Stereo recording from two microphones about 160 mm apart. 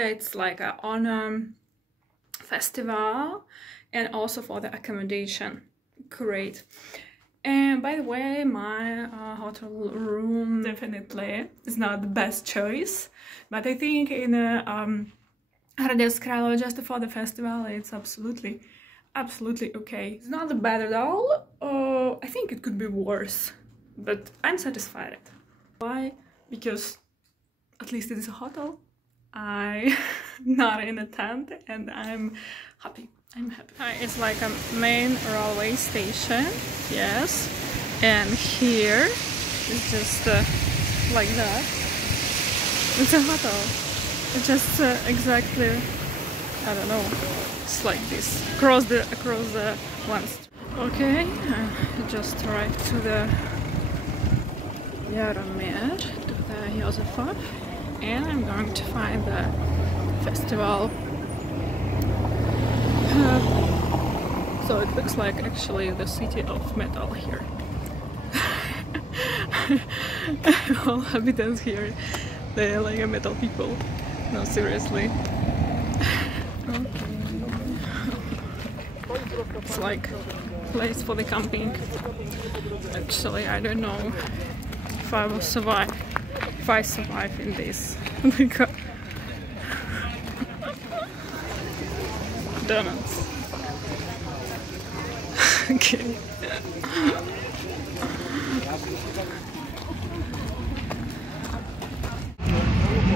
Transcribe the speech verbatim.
It's like an honor festival, and also for the accommodation. Great. And by the way, my uh, hotel room definitely is not the best choice, but I think in a um, Hradec Králové, just for the festival, it's absolutely, absolutely okay. It's not bad at all. Uh, I think it could be worse, but I'm satisfied. Why? Because at least it is a hotel. I'm not in a tent, and I'm happy. I'm happy. Hi, it's like a main railway station, yes, and here it's just uh, like that. It's a hotel. It's just uh, exactly, I don't know, it's like this across the across the one street. Okay, uh, just arrived to the Jaromír, to the Josefov, and I'm going to find the festival. Uh, so it looks like actually the city of metal here. All inhabitants here, they're like a metal people. No, seriously. Okay. It's like a place for the camping. Actually, I don't know if I will survive. If I survive in this. Donuts. Okay.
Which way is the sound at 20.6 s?
5° left (ahead or behind).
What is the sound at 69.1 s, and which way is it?
Speech, centre (ahead or behind).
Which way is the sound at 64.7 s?
25° right (ahead or behind).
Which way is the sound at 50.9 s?
5° left (ahead or behind).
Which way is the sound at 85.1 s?
10° left (ahead or behind).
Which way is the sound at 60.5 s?
Centre (ahead or behind).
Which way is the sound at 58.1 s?
Centre (ahead or behind).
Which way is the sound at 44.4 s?
15° right (ahead or behind).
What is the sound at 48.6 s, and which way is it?
Speech, 5° right (ahead or behind).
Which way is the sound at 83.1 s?
25° left (ahead or behind).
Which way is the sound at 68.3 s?
Centre (ahead or behind).